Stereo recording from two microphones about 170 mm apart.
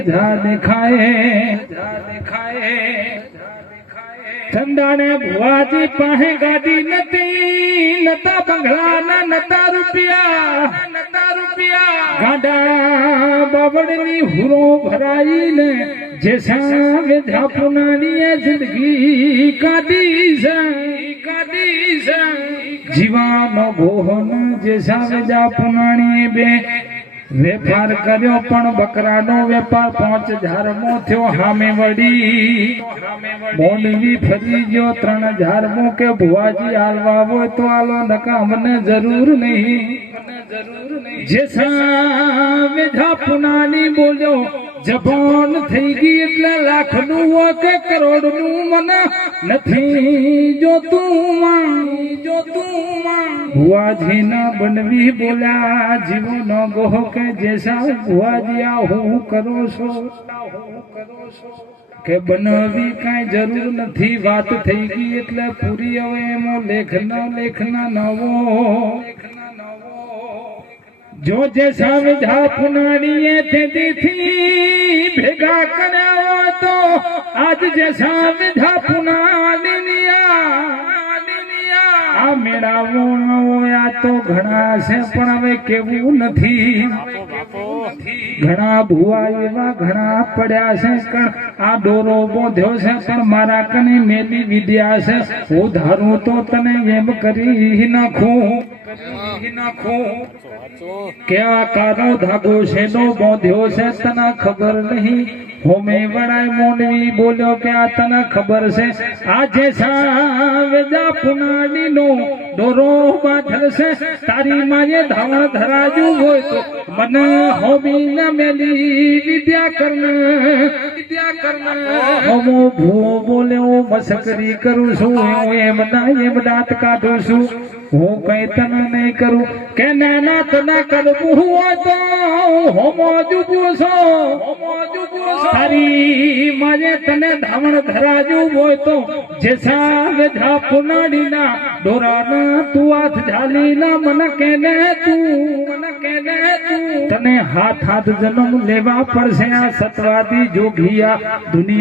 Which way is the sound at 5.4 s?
50° right (ahead or behind).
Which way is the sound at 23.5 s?
60° right (ahead or behind).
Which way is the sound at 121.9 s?
45° right (ahead or behind).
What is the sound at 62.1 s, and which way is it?
Music, 50° right (ahead or behind).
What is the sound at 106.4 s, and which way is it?
A man's voice, 50° right (ahead or behind).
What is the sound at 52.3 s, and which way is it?
Music, 40° right (ahead or behind).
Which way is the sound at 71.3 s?
40° right (ahead or behind).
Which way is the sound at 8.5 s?
50° right (ahead or behind).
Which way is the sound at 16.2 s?
45° right (ahead or behind).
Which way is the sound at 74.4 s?
10° left (ahead or behind).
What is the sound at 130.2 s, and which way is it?
A man's voice, 40° right (ahead or behind).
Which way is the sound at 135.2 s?
40° right (ahead or behind).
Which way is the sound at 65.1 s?
50° right (ahead or behind).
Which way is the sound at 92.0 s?
35° right (ahead or behind).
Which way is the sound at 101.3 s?
45° right (ahead or behind).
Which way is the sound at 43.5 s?
55° right (ahead or behind).